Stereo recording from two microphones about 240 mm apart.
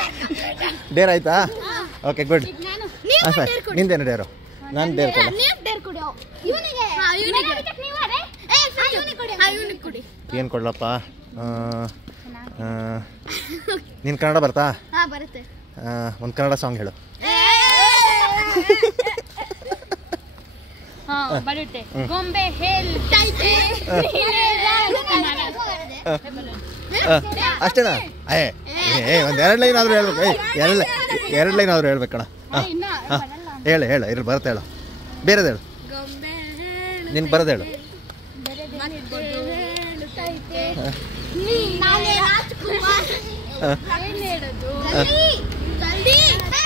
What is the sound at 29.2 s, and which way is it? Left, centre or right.
A child's voice, centre.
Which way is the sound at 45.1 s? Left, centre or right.
Right.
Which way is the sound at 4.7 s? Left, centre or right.
Right.